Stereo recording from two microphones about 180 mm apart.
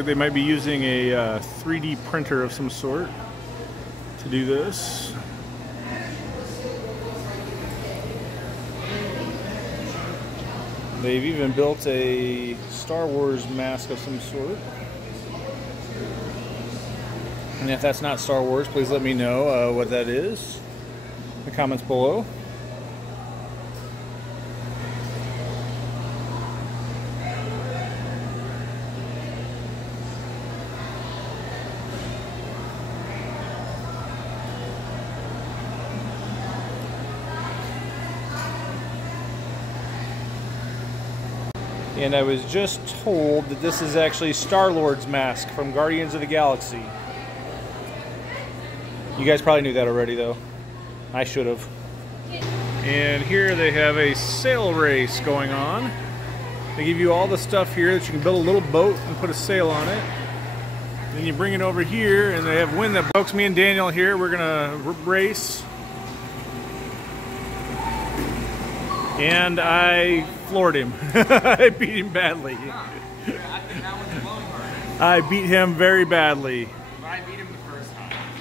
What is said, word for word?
They might be using a uh, three D printer of some sort to do this. They've even built a Star Wars mask of some sort. And if that's not Star Wars, please let me know uh, what that is in the comments below. And I was just told that this is actually Star-Lord's mask from Guardians of the Galaxy. You guys probably knew that already, though. I should have. And here they have a sail race going on. They give you all the stuff here that you can build a little boat and put a sail on it. Then you bring it over here, and they have wind that blocks. Me and Daniel here, we're gonna race. And I floored him. I beat him badly. I beat him very badly. I beat him the first time.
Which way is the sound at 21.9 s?
Centre (ahead or behind).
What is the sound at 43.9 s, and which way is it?
Speech, 5° left (ahead or behind).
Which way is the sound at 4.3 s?
Centre (ahead or behind).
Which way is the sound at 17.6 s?
5° left (ahead or behind).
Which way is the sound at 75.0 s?
15° left (ahead or behind).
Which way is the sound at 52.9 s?
Centre (ahead or behind).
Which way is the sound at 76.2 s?
5° right (ahead or behind).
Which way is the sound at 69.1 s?
5° left (ahead or behind).